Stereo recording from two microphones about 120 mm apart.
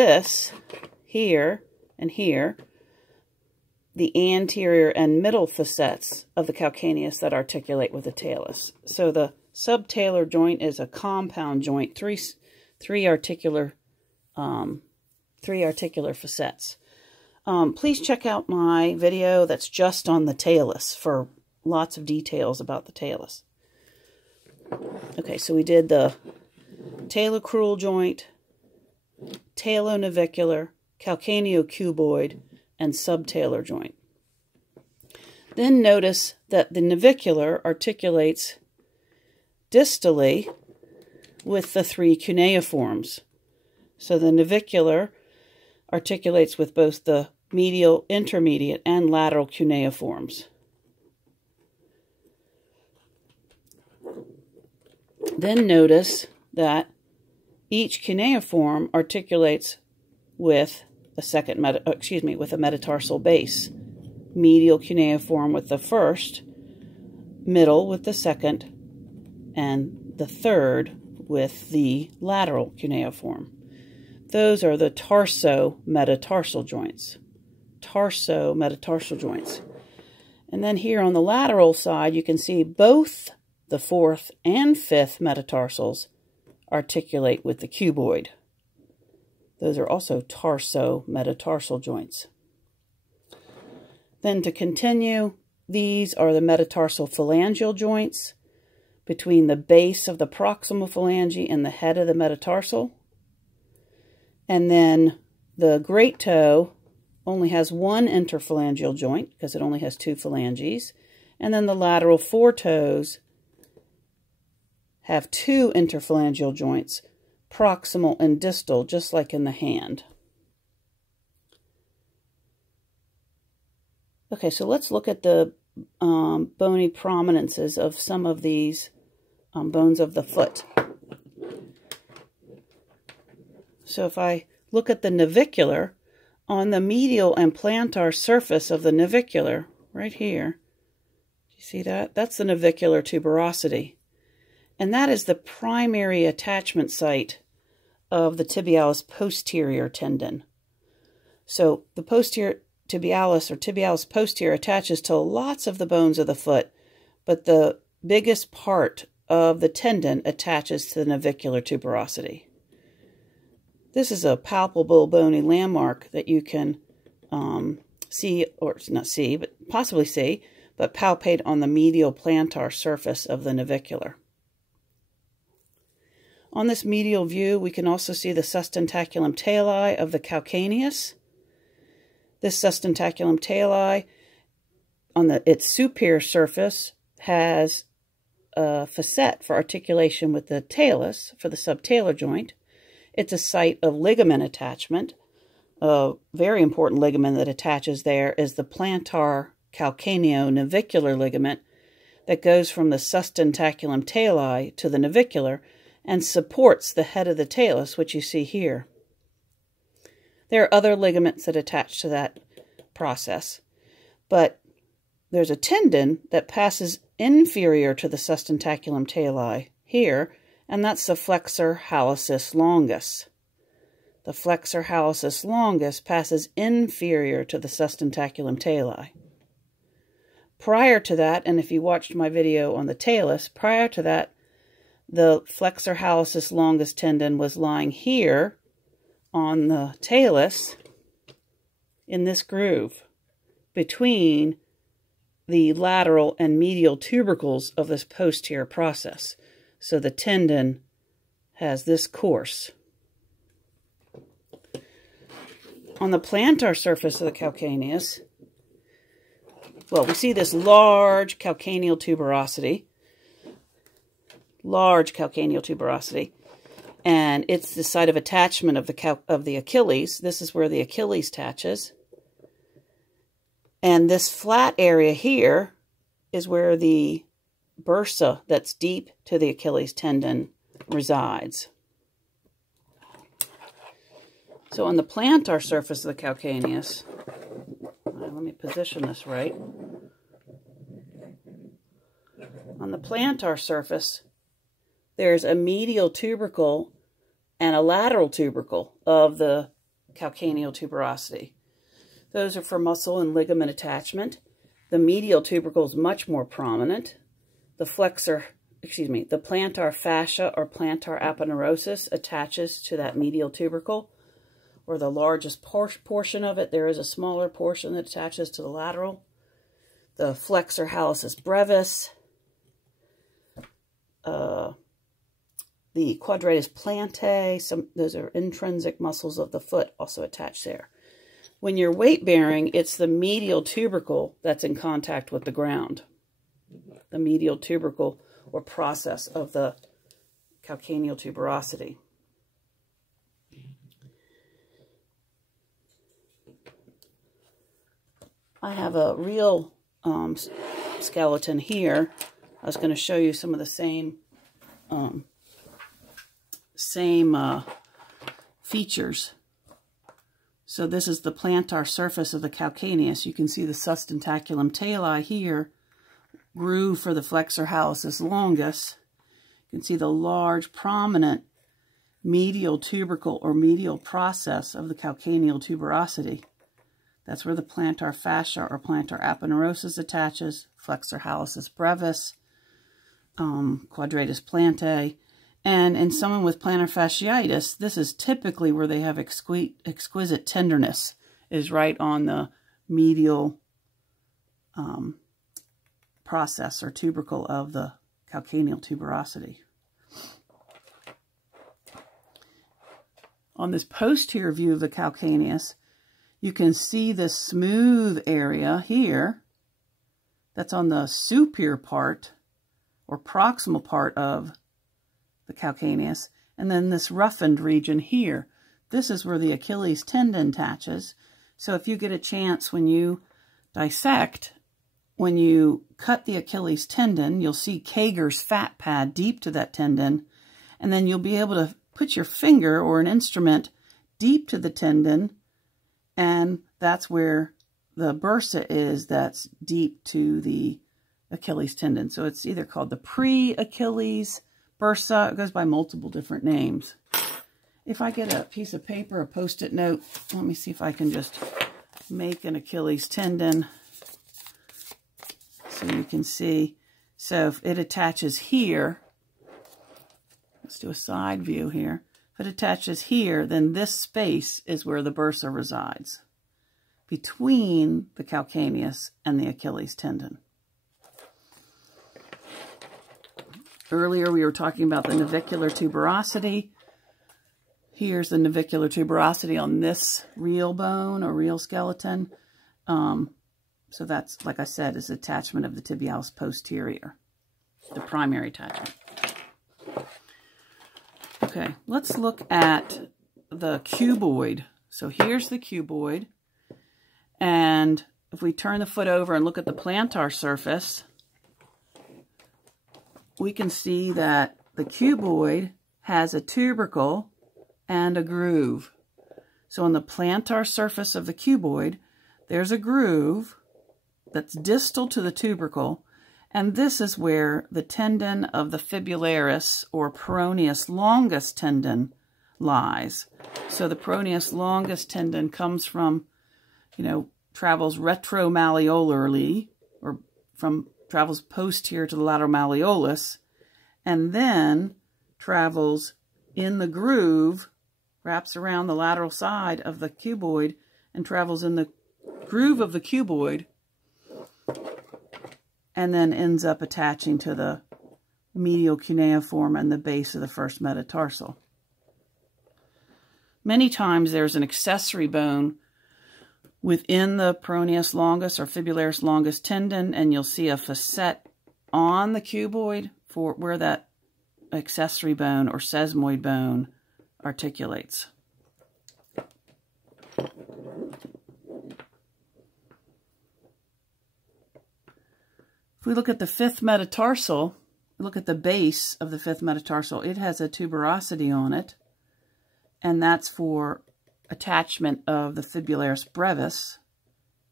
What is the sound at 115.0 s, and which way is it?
Speech, 25° left (ahead or behind).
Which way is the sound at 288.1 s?
5° left (ahead or behind).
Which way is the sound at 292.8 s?
10° left (ahead or behind).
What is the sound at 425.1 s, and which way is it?
Speech, 40° right (ahead or behind).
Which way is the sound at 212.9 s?
Centre (ahead or behind).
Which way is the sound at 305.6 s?
15° left (ahead or behind).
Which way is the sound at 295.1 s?
20° left (ahead or behind).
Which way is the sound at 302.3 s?
15° left (ahead or behind).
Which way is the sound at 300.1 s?
Centre (ahead or behind).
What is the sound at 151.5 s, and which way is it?
Speech, 5° left (ahead or behind).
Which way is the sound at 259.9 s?
Centre (ahead or behind).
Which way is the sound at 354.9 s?
90° left.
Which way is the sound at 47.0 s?
Centre (ahead or behind).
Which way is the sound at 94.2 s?
10° left (ahead or behind).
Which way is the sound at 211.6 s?
5° right (ahead or behind).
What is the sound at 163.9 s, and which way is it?
Speech, 5° right (ahead or behind).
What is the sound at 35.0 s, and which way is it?
Speech, centre (ahead or behind).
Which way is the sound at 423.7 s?
25° right (ahead or behind).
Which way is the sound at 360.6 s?
45° right (ahead or behind).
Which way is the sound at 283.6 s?
10° left (ahead or behind).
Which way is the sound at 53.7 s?
Centre (ahead or behind).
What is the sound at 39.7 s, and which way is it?
Speech, centre (ahead or behind).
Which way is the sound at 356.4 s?
Centre (ahead or behind).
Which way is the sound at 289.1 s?
5° left (ahead or behind).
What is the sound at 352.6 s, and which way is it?
Speech, centre (ahead or behind).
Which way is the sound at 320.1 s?
30° left (ahead or behind).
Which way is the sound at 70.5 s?
5° left (ahead or behind).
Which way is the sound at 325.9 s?
30° left (ahead or behind).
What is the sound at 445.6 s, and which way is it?
Speech, 45° right (ahead or behind).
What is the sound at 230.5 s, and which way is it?
Speech, centre (ahead or behind).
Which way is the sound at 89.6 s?
20° left (ahead or behind).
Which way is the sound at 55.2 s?
5° left (ahead or behind).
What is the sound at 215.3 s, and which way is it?
Speech, centre (ahead or behind).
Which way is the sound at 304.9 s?
15° left (ahead or behind).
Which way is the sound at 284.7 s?
10° left (ahead or behind).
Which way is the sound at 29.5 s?
Centre (ahead or behind).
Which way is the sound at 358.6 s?
40° right (ahead or behind).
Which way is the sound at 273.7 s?
Centre (ahead or behind).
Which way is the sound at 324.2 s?
35° left (ahead or behind).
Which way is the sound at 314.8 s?
30° left (ahead or behind).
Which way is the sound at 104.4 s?
15° left (ahead or behind).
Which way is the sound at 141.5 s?
5° left (ahead or behind).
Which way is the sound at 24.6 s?
5° right (ahead or behind).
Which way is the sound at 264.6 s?
Centre (ahead or behind).